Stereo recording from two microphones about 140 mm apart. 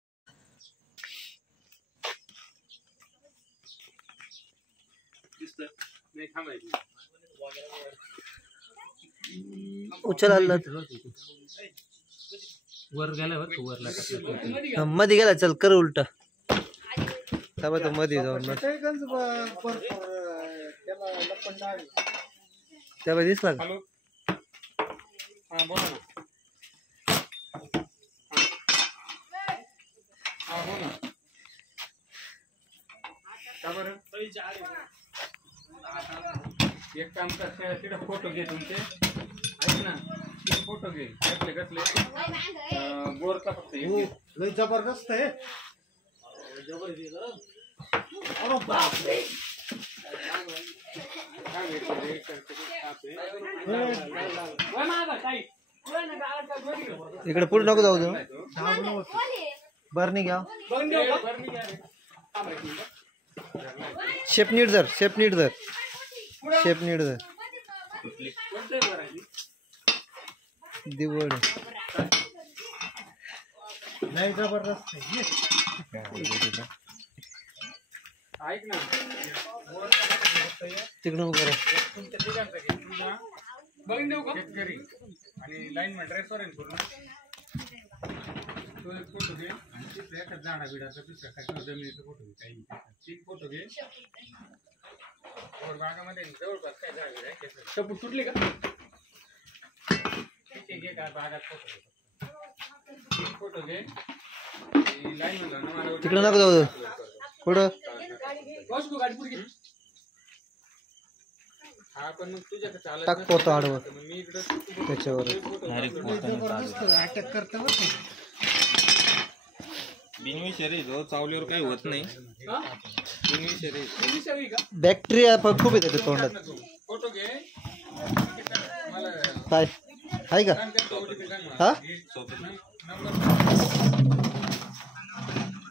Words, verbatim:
उचल आला वर गेल्यावर वरला टाकला मध्ये गेला चल कर उलट तब तो मध्ये जाऊन तेव्हा दिसला का हां बोला ना हां बोला का बरं एक काम कर तिथे फोटो घे तुमचे ऐक ना फोटो घे कसले कसले बोरचा फक्त लय जबरदस्त आहे जबरदस्त अरे बाप रे काय वेट करते आपे ओय मागा काय ओय ना गाळा का गोडी इकडे पुढे नको जाऊ जाऊ बरणी घ्या बरणी घ्या रे शेप नीट धर शेप नीट धर शेप नीट धर दिवड नाही जबरदस्त ऐक ना तिकडून उभं राहा तुमच्या ठिकाणचं घे तुझा बघून देऊ का घरी आणि लाईन मध्ये ड्रेसवर आहे पूर्ण तो एक फोटो घे आणि तिथे एका झाडा बिडाचा दुसऱ्या खाली जमिनीचा फोटो घे काही तीन फोटो घे और बागामध्ये जवळपास काय झाड आहे केसर शपूट तुटली का ठीक आहे का बागात फोटो घे तीन फोटो घे आणि लाईन मध्ये ना मला तिकडे नको जाऊ कुठं बस तू गाडी पुढे हा पण मग तुझ्याकडे चालत टाक फोटो आडवर मी इकडे त्याच्यावर अटॅक करतो बस बिनविषारी जो चावल्यावर काही होत नाही बिनविषारी बिनविषारी का बॅक्टेरिया पण खूप येते तोंडात फोटो घे मला काय आहे का हा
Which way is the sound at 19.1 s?
20° right (ahead or behind).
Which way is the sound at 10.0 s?
5° right (ahead or behind).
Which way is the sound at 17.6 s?
5° right (ahead or behind).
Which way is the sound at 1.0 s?
Centre (ahead or behind).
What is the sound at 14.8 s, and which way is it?
Speech, 5° right (ahead or behind).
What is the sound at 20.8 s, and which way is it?
Speech, 30° right (ahead or behind).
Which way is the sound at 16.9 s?
10° right (ahead or behind).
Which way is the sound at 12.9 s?
25° left (ahead or behind).